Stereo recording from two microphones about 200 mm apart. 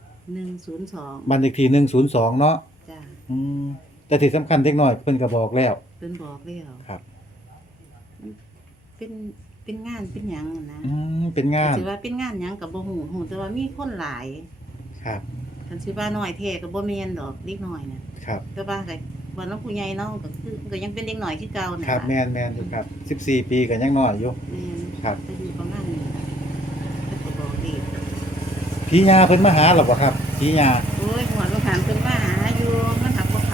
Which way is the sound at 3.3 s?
35° left (ahead or behind).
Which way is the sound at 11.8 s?
Centre (ahead or behind).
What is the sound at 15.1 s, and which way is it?
Speech, 40° left (ahead or behind).